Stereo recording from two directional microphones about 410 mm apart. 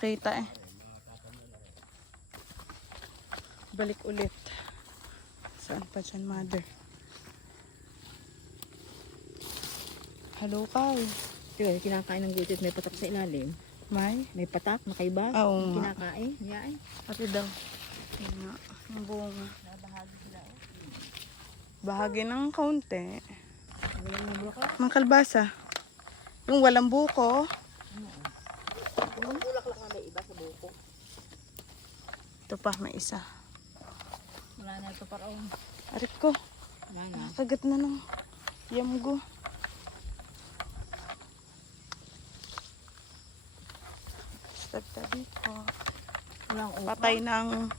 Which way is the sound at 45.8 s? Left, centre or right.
Right.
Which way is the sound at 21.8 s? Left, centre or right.
Centre.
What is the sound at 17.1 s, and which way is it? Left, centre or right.
Speech, centre.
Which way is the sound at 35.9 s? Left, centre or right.
Centre.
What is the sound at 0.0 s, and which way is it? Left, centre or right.
Speech, centre.